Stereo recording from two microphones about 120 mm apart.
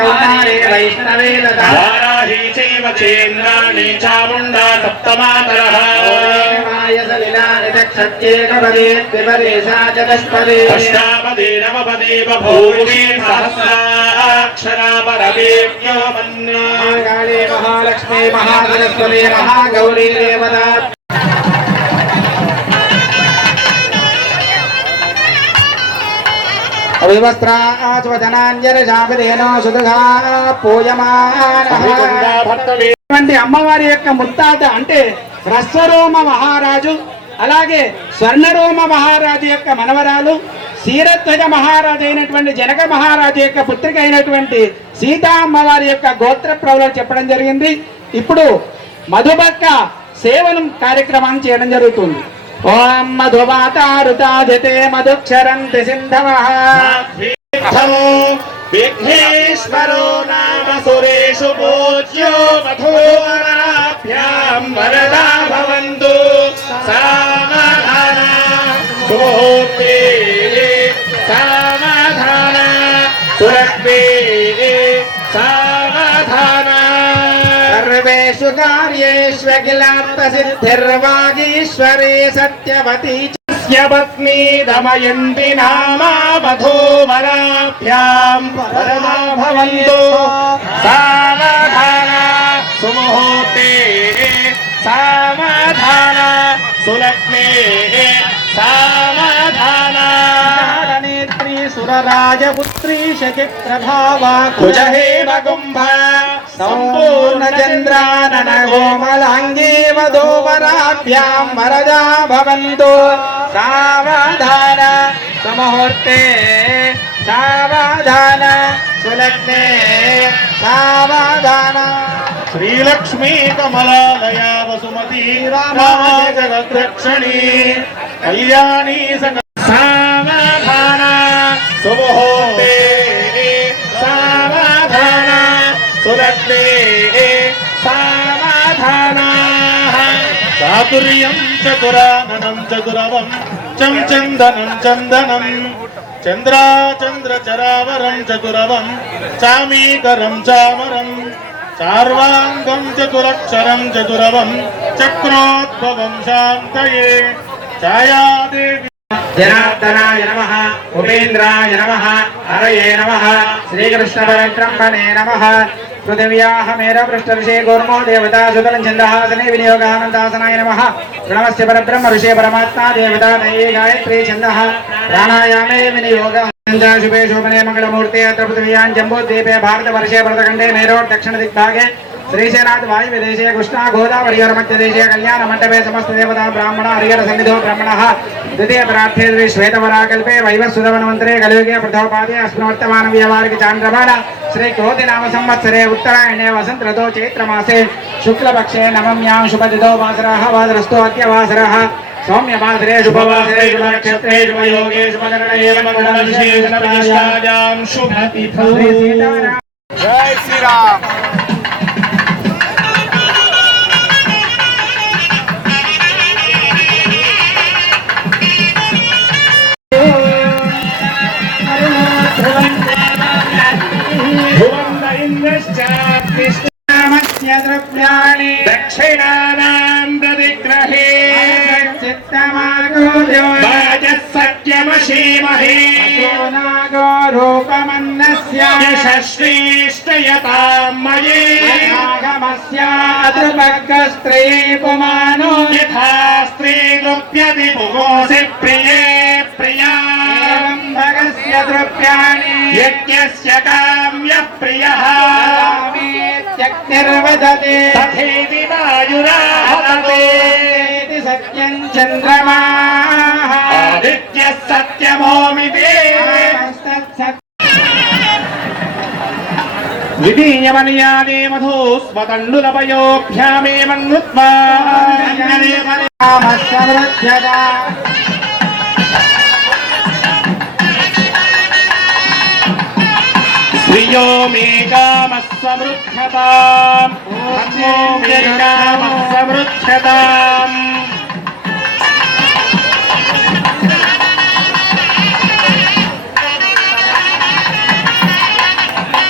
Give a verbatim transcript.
वैष्णवे वाराही चैव चेन्द्राणी चामुण्डा सप्तमातरः सलिलानिदक्षत्येकपदे द्विपदे सा चतुष्पदे अष्टापदे नवपदे बभूषे सहस्राक्षरा परदेव्यो मन्ये महाकाली महालक्ष्मी महासरस्वती महागौरी देवता అవివస్త్రాచవదనాంజరజాభిరేణో సుదుగా పూజమానః వంటి అమ్మవారి యొక్క ముత్తాత అంటే రస్వరోమ మహారాజు, అలాగే స్వర్ణరోమ మహారాజు యొక్క మనవరాలు, క్షీరధ్వజ మహారాజు అయినటువంటి జనక మహారాజు యొక్క పుత్రిక అయినటువంటి సీతా అమ్మవారి యొక్క గోత్ర ప్రవలను చెప్పడం జరిగింది. ఇప్పుడు మధుబక్క సేవనం కార్యక్రమాన్ని చేయడం జరుగుతుంది. ఓం మధువాతారుతాధితే మధుక్షరంతి సింధవః విఘ్నేశ్వరో నామ సురేషు పూజ్యో మధువనాభ్యాం వరదా భవంతు సామధాన సుముహూర్తే సామధాన సురక్తే సామధాన సర్వేషు కార్యేష్వఖిలార్థ సిద్ధిర్వాగీశ్వరే సత్యవతి పత్ని దమయంతి నామ వధూవరాభ్యాం వరదా భవంతు సామధాన సుముహూర్తే సామధాన సులగ్నే సామధాన నేత్రీ సురరాజపుత్రీ శచిప్రభావా కుజహేమ కుంభ సంపూర్ణ చంద్రానన కోమలాంగీ వధూవరాభ్యాం వరదా భవంతు సావధాన సుముహూర్తే సావధాన సులగ్నే సావధాన శ్రీలక్ష్మీ కమలాలయా వసుమతి రామాయ జగద్రక్షణీ కళ్యాణీ సావధాన సుముహూర్తే సావధాన సులగ్నే సావధాన చాతుర్యం చతురాననం చతురవం చం చందనం చందనం చంద్రాచంద్ర చరావరం చతురవం చామీకరం చామరం చార్వాంగం చతురక్షరం చతురవం చక్రోద్భవం శాంతయే ఛాయాదేవి జనార్దనాయ నమః ఉపేంద్రాయ నమః హరయే నమః శ్రీకృష్ణ పరబ్రహ్మణే నమః పృథివ్యాః మేరా పృష్ఠర్షే గోర్మో దేవతా సుతలం ఛందహాసనే వినియోగానందాసనాయ నమః ప్రణవస్య పరబ్రహ్మ ఋషే పరమాత్మా దేవతా నయే గాయత్రీ ఛందః ప్రాణాయామే వినియోగ శుభే శోభనే మంగళమూర్తే అత్ర పృథివ్యాం జంబోద్వీపే భారతవర్షే భరతఖండే మేరోర్ దక్షిణ దిగ్భాగే శ్రీశైలాద్ వాయువ్యదేశే కృష్ణా గోదావరియోర్ మధ్యదేశే కళ్యాణ మంటపే సమస్త దేవతా బ్రాహ్మణ హరిహర సన్నిధో బ్రహ్మణః ద్వితీయ ప్రార్థే శ్రీ శ్వేతవరాకల్పే వైవస్సుదవనమంత్రే కలియుగే ప్రథమపాదే అస్మవర్తమాన వ్యవహారిక చాంద్రబాణ శ్రీ క్రోధి నామ సంవత్సరే ఉత్తరాయణే వసంత ఋతో చైత్రమాసే శుక్లపక్షే నవమ్యాం శుభదిదో వాసరః వాసరస్తో అత్యవాసరః సౌమ్యవాసరే శుభవాసరే శుభనక్షత్రే శుభయోగే శుభకరణే మంగళవిశేషణాయాం శుభతిథౌ జై శ్రీరామ్. దక్షిణానాం ప్రతిగ్రహే సత్యమశీమహే యశ్రేష్టయతాం మయే స్త్రీ పుమానో యథా స్త్రీ దృప్యతి పుగోసి ప్రియే ప్రియా భగస్య ద్రవ్యాణి యజ్ఞస్య కామ్య ప్రియః నిర్వదతే తథేతి వాయురాహతే సత్యం చంద్రమాః ఆదిత్యః సత్యమోమితి విధీయమనియాదే మధు స్వతండులపయోభ్యామే మన్నుత్వా శ్రియో మే కామః సమృద్ధతాం ధర్మో మే కామః సమృద్ధతాం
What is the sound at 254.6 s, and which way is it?
Male singing, 25° left (ahead or behind).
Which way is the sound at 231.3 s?
30° left (ahead or behind).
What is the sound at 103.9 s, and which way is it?
Speech, 30° left (ahead or behind).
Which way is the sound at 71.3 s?
35° left (ahead or behind).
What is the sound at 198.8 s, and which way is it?
A man's voice, 35° left (ahead or behind).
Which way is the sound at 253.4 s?
25° left (ahead or behind).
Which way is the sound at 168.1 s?
25° left (ahead or behind).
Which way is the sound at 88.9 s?
30° left (ahead or behind).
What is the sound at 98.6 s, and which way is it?
Chant, 40° left (ahead or behind).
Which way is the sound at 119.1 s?
30° left (ahead or behind).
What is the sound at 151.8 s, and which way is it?
Speech, 30° left (ahead or behind).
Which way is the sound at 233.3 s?
35° left (ahead or behind).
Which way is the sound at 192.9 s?
20° left (ahead or behind).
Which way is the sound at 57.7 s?
30° left (ahead or behind).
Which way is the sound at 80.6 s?
35° left (ahead or behind).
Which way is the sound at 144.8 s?
35° left (ahead or behind).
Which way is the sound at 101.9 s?
30° left (ahead or behind).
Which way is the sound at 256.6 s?
30° left (ahead or behind).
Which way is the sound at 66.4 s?
35° left (ahead or behind).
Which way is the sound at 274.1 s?
25° left (ahead or behind).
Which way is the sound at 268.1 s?
Centre (ahead or behind).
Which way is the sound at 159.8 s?
15° left (ahead or behind).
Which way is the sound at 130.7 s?
25° left (ahead or behind).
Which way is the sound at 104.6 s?
30° left (ahead or behind).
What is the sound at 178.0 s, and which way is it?
Speech, 25° left (ahead or behind).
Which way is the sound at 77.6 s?
35° left (ahead or behind).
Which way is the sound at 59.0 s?
30° left (ahead or behind).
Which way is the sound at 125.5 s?
35° left (ahead or behind).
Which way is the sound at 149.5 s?
30° left (ahead or behind).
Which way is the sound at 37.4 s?
60° left (ahead or behind).